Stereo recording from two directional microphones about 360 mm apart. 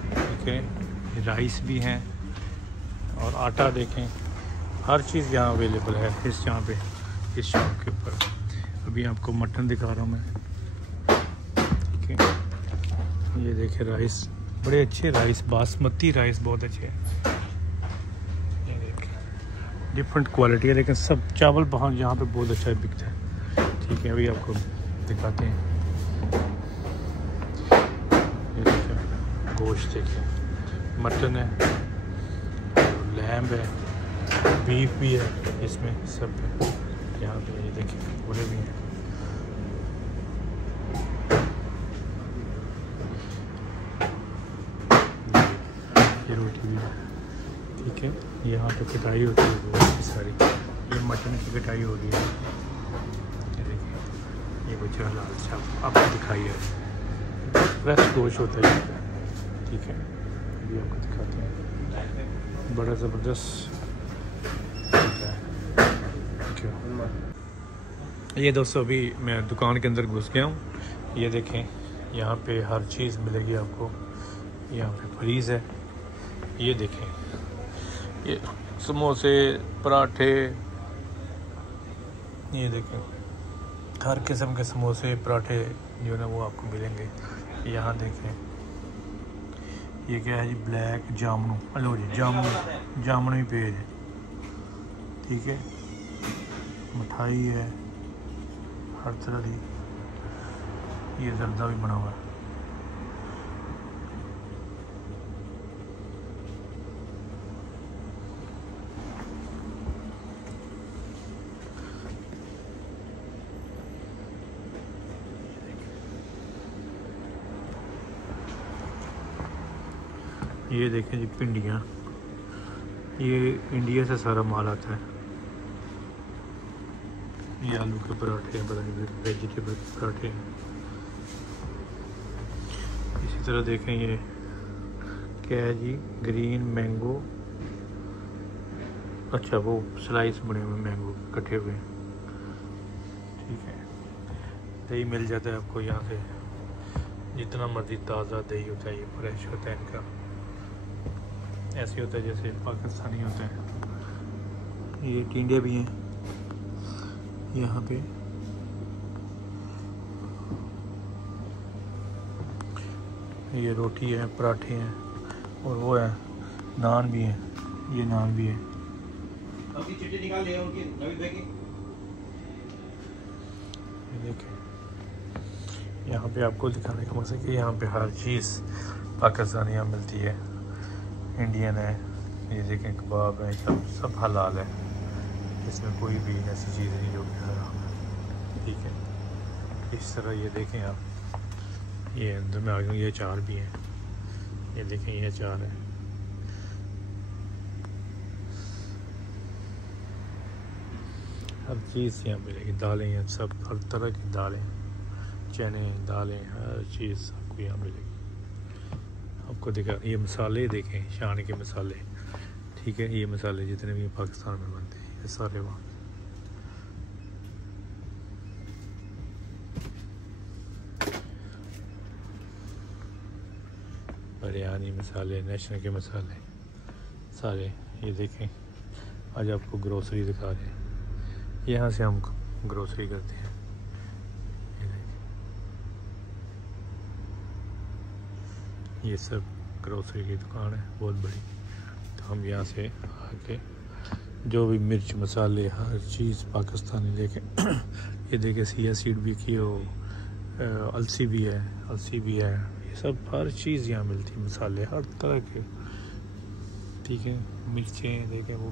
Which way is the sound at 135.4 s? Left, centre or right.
Centre.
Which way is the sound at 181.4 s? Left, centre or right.
Centre.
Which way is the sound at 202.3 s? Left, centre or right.
Centre.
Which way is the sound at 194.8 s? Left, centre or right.
Centre.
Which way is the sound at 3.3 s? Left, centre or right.
Centre.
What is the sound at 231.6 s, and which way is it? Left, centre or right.
Speech, centre.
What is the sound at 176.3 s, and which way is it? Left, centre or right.
Speech, centre.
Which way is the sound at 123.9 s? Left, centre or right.
Centre.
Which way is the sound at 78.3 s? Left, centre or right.
Centre.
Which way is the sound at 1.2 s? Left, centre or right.
Centre.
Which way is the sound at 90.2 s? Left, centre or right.
Centre.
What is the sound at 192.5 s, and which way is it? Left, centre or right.
Speech, centre.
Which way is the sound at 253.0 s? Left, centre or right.
Centre.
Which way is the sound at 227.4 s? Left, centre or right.
Centre.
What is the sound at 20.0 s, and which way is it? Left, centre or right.
Speech, centre.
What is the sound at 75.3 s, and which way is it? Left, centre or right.
A man's voice, right.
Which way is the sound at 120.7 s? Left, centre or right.
Centre.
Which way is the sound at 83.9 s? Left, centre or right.
Centre.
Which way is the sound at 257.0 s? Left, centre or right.
Centre.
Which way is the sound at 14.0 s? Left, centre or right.
Right.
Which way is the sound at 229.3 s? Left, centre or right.
Centre.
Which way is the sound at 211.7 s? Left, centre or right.
Centre.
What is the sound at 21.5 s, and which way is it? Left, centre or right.
Speech, centre.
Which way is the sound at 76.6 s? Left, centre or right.
Centre.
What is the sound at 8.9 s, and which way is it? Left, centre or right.
Speech, centre.